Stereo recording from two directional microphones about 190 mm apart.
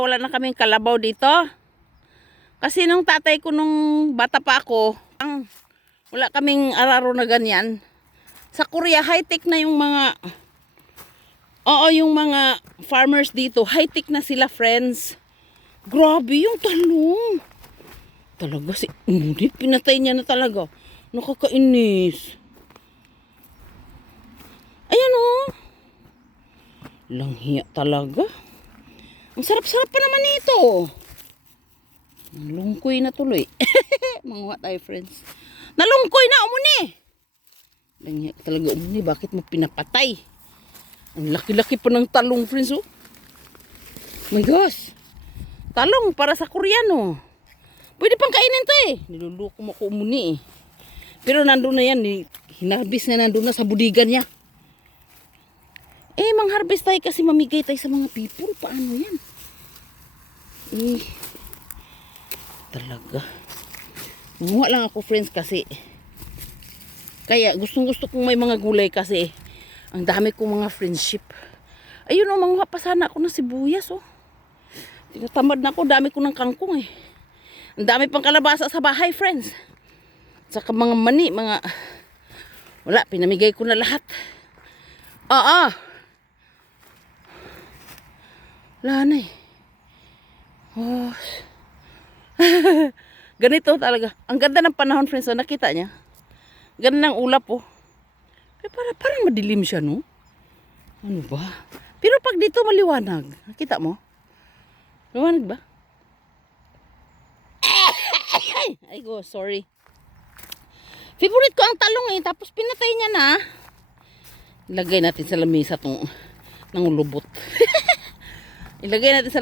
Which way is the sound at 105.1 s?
25° left (ahead or behind).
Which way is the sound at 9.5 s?
30° left (ahead or behind).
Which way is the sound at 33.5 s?
40° left (ahead or behind).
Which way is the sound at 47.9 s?
25° left (ahead or behind).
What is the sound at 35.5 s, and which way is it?
Speech, 30° left (ahead or behind).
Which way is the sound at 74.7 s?
10° left (ahead or behind).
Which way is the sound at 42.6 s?
35° left (ahead or behind).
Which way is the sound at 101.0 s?
35° left (ahead or behind).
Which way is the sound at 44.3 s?
55° left (ahead or behind).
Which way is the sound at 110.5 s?
30° left (ahead or behind).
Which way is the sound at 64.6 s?
50° left (ahead or behind).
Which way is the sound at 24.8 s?
35° left (ahead or behind).